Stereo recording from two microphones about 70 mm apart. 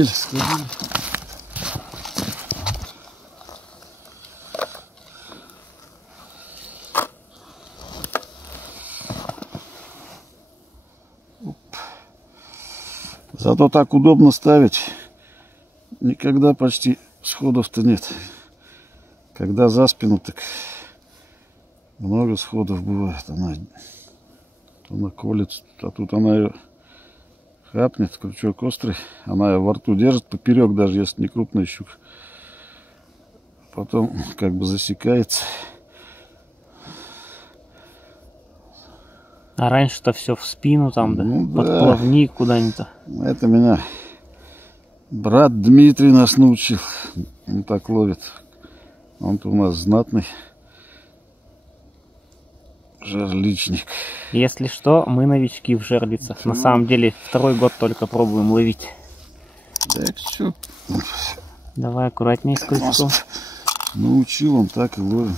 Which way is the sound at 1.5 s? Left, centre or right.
Centre.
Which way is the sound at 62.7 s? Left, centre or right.
Right.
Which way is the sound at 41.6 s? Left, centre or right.
Right.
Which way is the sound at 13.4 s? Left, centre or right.
Right.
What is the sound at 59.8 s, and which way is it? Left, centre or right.
Chewing, left.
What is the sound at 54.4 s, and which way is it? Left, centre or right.
Speech, left.